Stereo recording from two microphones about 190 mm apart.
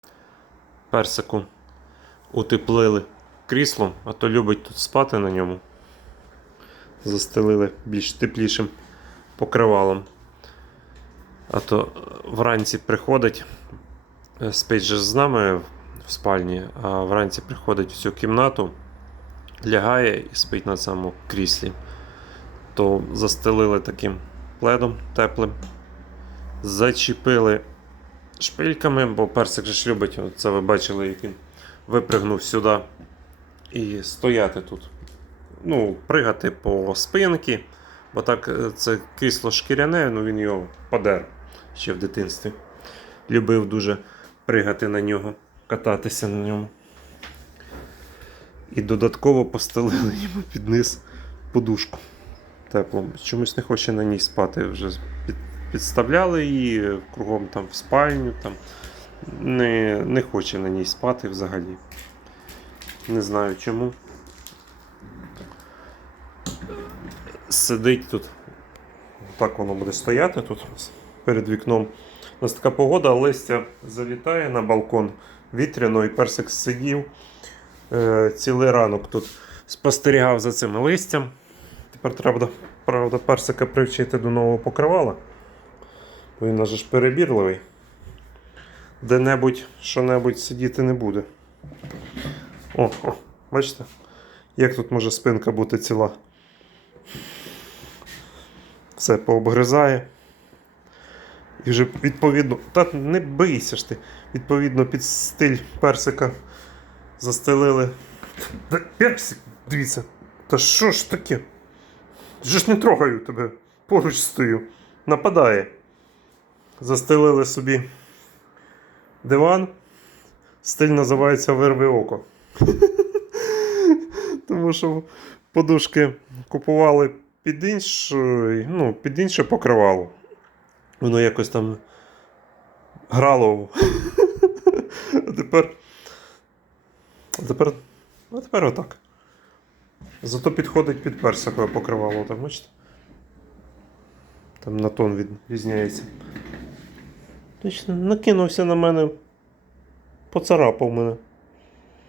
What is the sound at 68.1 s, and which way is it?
Speech, 15° left (ahead or behind).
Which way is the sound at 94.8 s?
10° right (ahead or behind).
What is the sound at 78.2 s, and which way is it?
Speech, 5° right (ahead or behind).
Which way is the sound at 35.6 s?
10° right (ahead or behind).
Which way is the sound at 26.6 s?
20° right (ahead or behind).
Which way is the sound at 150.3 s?
5° right (ahead or behind).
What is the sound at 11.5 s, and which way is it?
Speech, 15° right (ahead or behind).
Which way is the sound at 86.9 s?
20° left (ahead or behind).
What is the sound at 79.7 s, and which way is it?
Speech, 25° right (ahead or behind).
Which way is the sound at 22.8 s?
25° right (ahead or behind).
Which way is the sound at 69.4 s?
15° left (ahead or behind).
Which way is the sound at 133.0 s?
10° right (ahead or behind).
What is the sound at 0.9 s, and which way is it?
Speech, 20° right (ahead or behind).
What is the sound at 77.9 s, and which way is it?
Speech, 20° right (ahead or behind).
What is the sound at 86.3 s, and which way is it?
Speech, 25° left (ahead or behind).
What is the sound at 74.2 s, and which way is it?
Speech, 10° right (ahead or behind).